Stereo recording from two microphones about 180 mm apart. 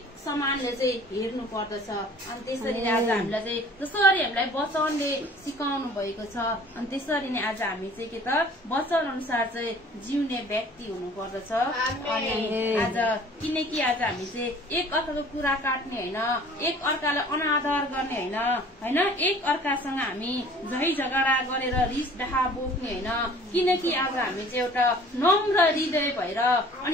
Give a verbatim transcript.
समानले चाहिँ हेर्नु पर्दछ। अनि त्यसरी आज हामीलाई चाहिँ जसरी हामीलाई वचनले सिकाउनु भएको छ अनि त्यसरी नै आज हामी चाहिँ के त वचन अनुसार चाहिँ जिउने व्यक्ति हुनु पर्दछ। अनि आज किनकि आज हामी चाहिँ एक अर्काको कुरा काट्ने होइन, एक अर्कालाई अनादर गर्ने होइन होइन एक अर्कासँग हामी झै झगडा गरेर रिस डाहा बोक्ने होइन, किनकि आज हामी चाहिँ एउटा नम्र हृदय भएर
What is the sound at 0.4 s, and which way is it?
A woman's voice, 15° left (ahead or behind).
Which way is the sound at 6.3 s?
15° left (ahead or behind).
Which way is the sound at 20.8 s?
10° left (ahead or behind).